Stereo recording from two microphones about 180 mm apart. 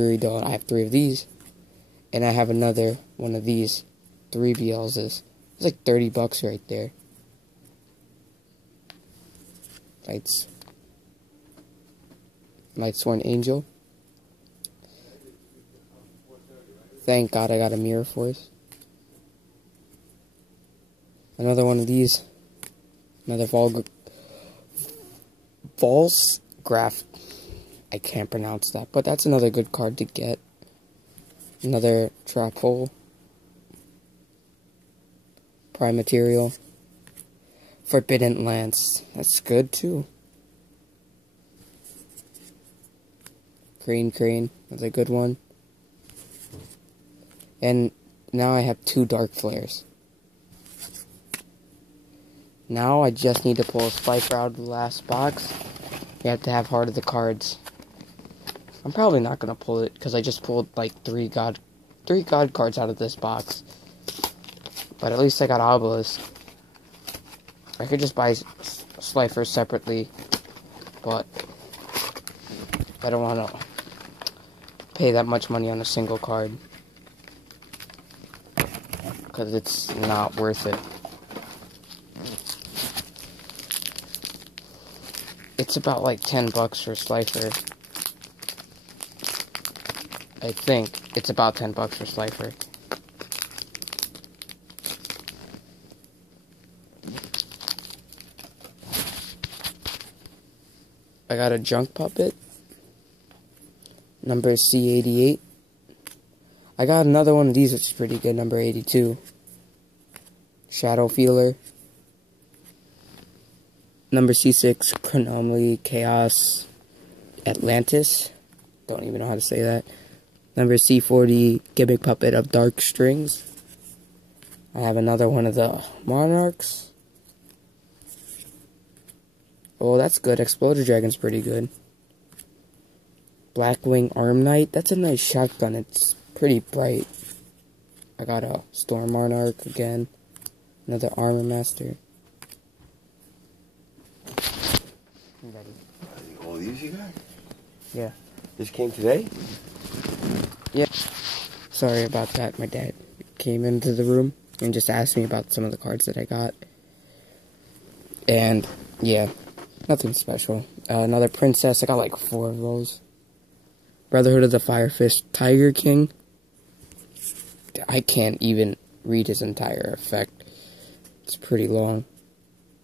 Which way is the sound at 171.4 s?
25° right (ahead or behind).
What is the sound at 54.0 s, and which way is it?
Speech, 25° left (ahead or behind).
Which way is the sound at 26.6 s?
25° right (ahead or behind).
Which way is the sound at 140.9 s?
40° right (ahead or behind).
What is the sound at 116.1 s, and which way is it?
Speech, 40° right (ahead or behind).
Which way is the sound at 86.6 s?
25° left (ahead or behind).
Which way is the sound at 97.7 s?
10° left (ahead or behind).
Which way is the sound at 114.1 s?
35° right (ahead or behind).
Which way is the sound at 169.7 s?
40° right (ahead or behind).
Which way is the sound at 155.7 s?
65° right (ahead or behind).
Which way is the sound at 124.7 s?
30° right (ahead or behind).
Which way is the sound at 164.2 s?
90° right.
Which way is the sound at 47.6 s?
35° right (ahead or behind).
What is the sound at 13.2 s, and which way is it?
Speech, 20° right (ahead or behind).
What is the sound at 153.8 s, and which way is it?
Speech, 20° right (ahead or behind).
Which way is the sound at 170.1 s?
25° right (ahead or behind).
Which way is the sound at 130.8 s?
90° right.